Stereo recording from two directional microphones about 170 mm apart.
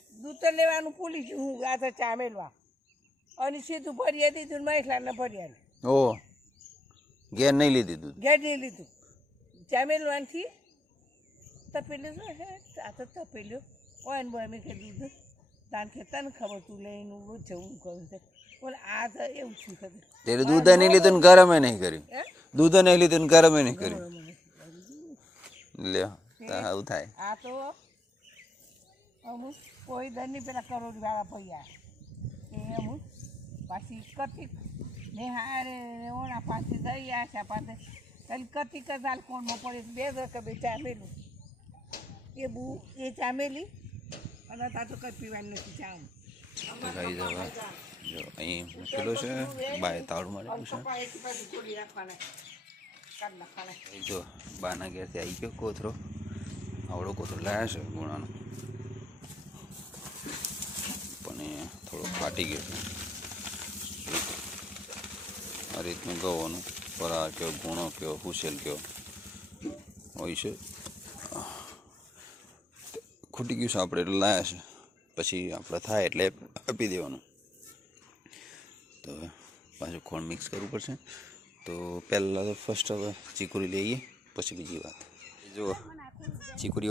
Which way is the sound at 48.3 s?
25° right (ahead or behind).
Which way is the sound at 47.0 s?
20° right (ahead or behind).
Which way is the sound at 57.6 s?
10° right (ahead or behind).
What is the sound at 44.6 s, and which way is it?
Speech, 50° right (ahead or behind).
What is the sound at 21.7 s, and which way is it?
A man's voice, 10° right (ahead or behind).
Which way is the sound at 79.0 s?
15° right (ahead or behind).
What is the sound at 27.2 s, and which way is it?
Speech, 45° right (ahead or behind).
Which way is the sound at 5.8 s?
5° right (ahead or behind).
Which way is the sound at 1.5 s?
30° right (ahead or behind).